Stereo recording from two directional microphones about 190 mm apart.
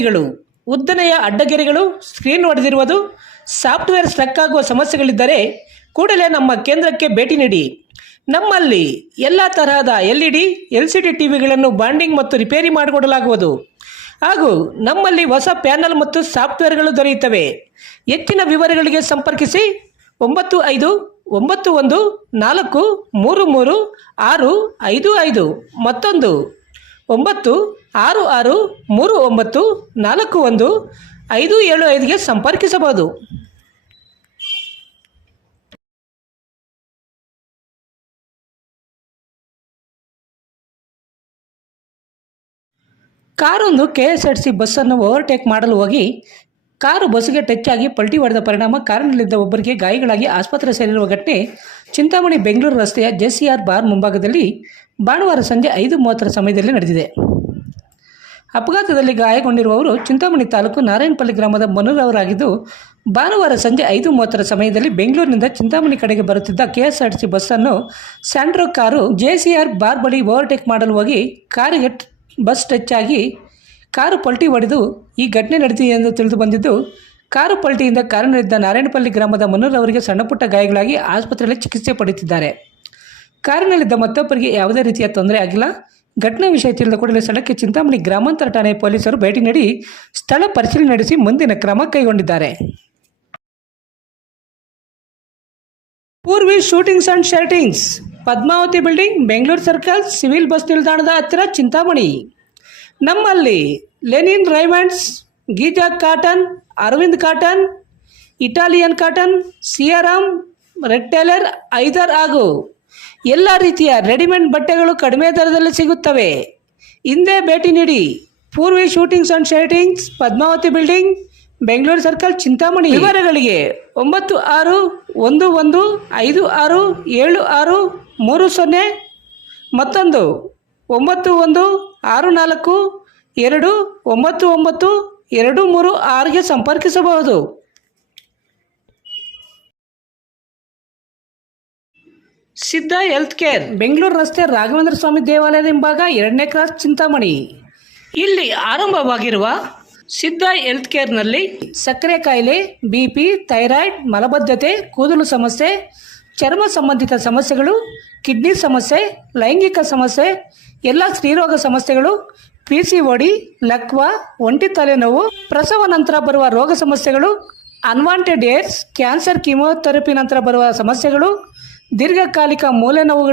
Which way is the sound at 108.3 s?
50° right (ahead or behind).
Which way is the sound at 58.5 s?
45° right (ahead or behind).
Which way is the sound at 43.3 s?
50° right (ahead or behind).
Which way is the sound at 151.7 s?
45° right (ahead or behind).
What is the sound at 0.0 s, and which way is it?
A woman's voice, 40° right (ahead or behind).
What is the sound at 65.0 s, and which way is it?
Speech, 45° right (ahead or behind).